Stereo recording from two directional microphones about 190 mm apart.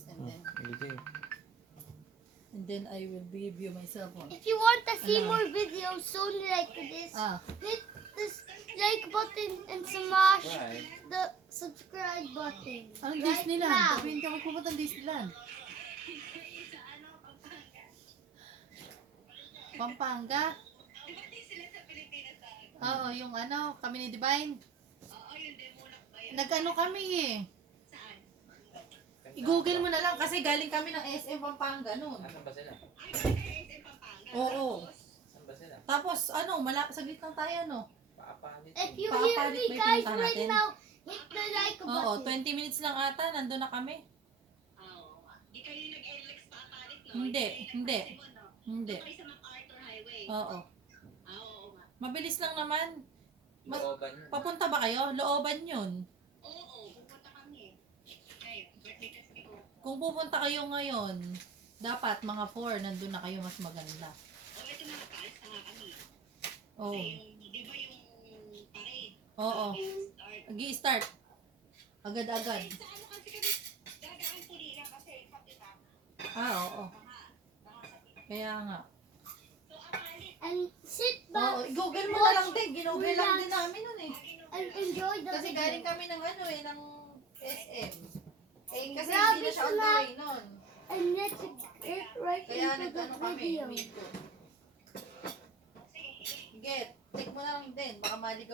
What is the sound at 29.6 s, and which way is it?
Speech, 15° right (ahead or behind).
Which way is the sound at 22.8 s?
30° right (ahead or behind).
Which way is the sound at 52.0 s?
25° right (ahead or behind).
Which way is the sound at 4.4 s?
5° left (ahead or behind).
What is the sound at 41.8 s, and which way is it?
A woman's voice, 25° right (ahead or behind).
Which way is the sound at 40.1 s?
25° right (ahead or behind).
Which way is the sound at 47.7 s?
25° right (ahead or behind).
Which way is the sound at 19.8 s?
35° right (ahead or behind).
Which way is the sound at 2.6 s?
5° left (ahead or behind).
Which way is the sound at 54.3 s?
25° right (ahead or behind).